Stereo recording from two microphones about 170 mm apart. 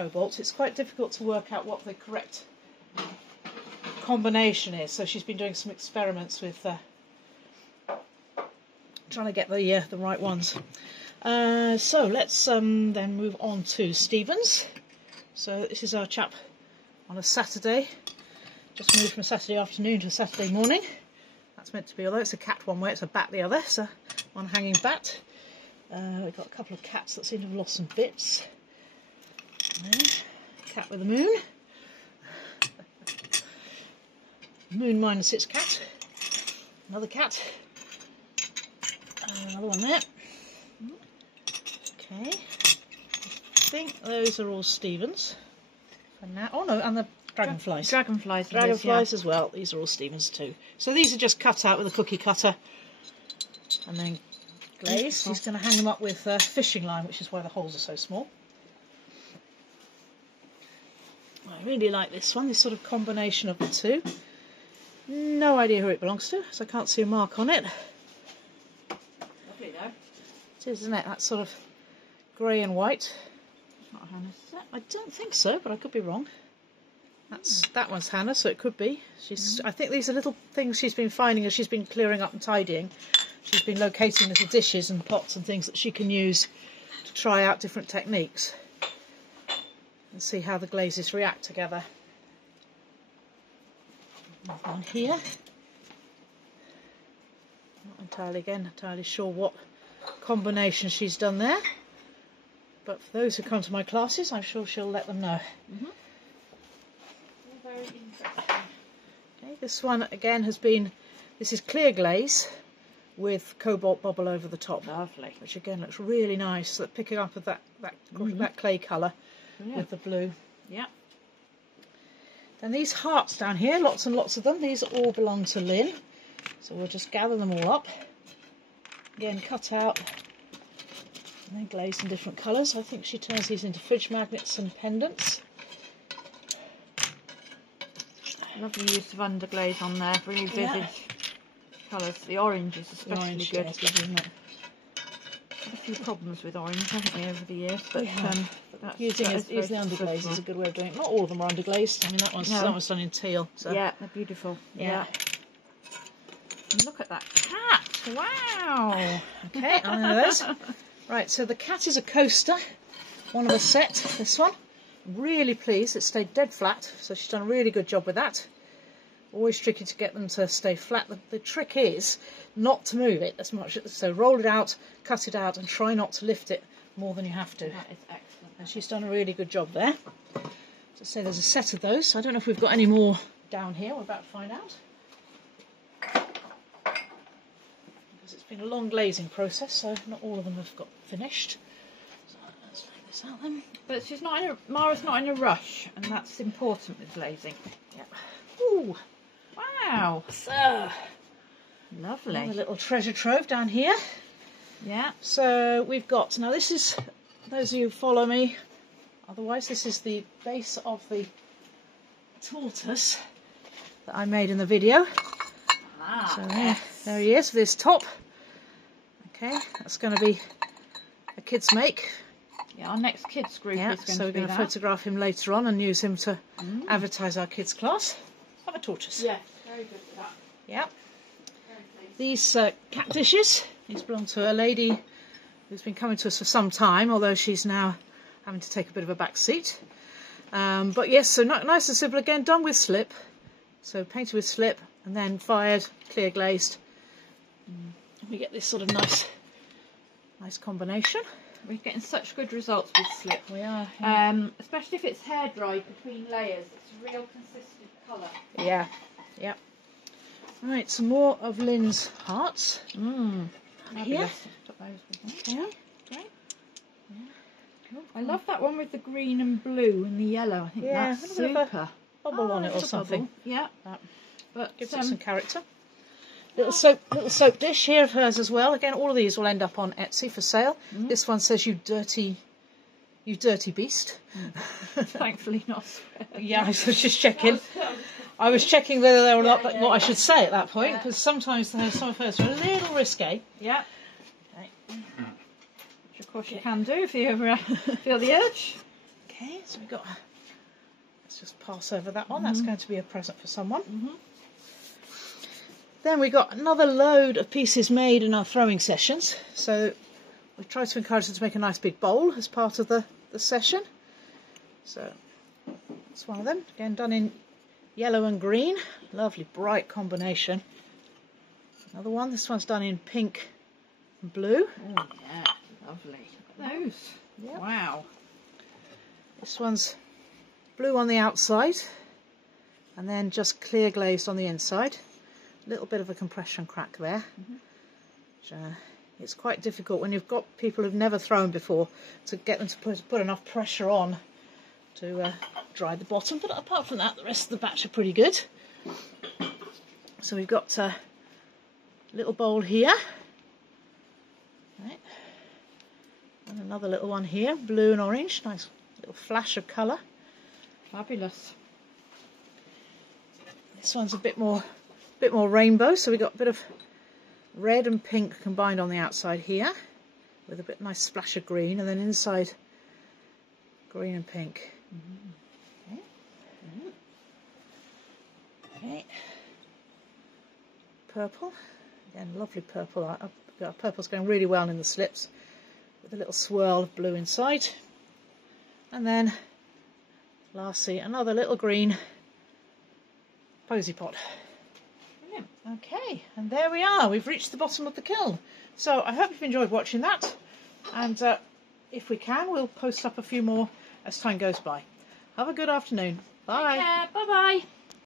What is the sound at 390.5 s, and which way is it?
Speech, 5° right (ahead or behind).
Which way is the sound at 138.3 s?
40° right (ahead or behind).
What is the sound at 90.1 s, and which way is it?
Speech, 20° right (ahead or behind).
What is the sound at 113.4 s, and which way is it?
Speech, 20° right (ahead or behind).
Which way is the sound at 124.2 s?
45° right (ahead or behind).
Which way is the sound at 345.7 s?
30° right (ahead or behind).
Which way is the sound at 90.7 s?
20° right (ahead or behind).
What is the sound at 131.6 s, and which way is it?
Speech, 50° right (ahead or behind).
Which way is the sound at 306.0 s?
25° right (ahead or behind).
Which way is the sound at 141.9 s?
20° left (ahead or behind).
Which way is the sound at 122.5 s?
20° right (ahead or behind).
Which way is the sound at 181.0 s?
70° right (ahead or behind).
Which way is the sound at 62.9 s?
35° right (ahead or behind).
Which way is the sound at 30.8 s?
50° right (ahead or behind).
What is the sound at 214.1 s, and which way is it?
Speech, 15° right (ahead or behind).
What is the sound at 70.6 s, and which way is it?
Speech, 25° right (ahead or behind).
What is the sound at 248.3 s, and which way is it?
Speech, 40° right (ahead or behind).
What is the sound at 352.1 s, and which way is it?
Speech, 5° right (ahead or behind).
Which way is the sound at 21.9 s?
15° right (ahead or behind).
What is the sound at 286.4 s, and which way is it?
Speech, 10° right (ahead or behind).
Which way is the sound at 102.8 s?
25° right (ahead or behind).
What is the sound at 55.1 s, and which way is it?
Speech, 10° right (ahead or behind).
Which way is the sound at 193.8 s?
15° left (ahead or behind).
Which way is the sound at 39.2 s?
45° right (ahead or behind).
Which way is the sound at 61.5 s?
40° right (ahead or behind).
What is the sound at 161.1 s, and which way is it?
Speech, 20° right (ahead or behind).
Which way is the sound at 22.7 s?
15° right (ahead or behind).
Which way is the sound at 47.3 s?
35° right (ahead or behind).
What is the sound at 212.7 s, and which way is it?
Speech, 40° right (ahead or behind).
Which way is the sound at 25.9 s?
55° right (ahead or behind).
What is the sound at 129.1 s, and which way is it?
Speech, 45° right (ahead or behind).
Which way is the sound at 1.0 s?
5° left (ahead or behind).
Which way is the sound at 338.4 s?
20° right (ahead or behind).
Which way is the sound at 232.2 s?
35° right (ahead or behind).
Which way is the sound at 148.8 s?
15° left (ahead or behind).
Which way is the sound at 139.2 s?
20° left (ahead or behind).